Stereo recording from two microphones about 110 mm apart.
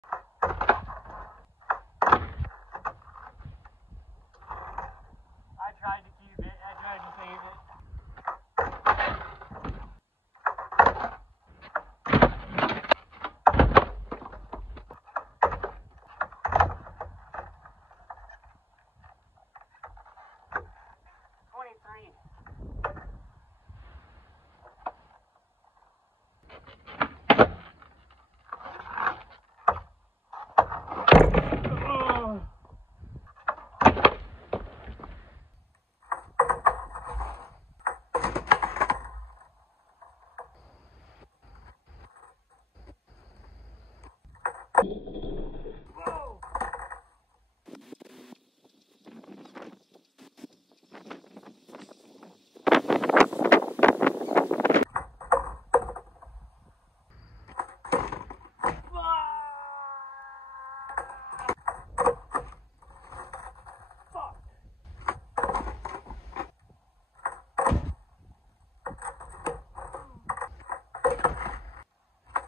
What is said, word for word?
tried to keep it, I tried to save it. twenty-three.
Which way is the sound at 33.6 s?
15° right (ahead or behind).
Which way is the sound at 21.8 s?
15° right (ahead or behind).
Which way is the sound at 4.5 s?
Centre (ahead or behind).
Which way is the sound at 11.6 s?
5° left (ahead or behind).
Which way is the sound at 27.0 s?
55° right (ahead or behind).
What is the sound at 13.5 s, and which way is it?
Thunk, 5° left (ahead or behind).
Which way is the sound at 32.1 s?
15° right (ahead or behind).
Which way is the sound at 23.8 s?
20° right (ahead or behind).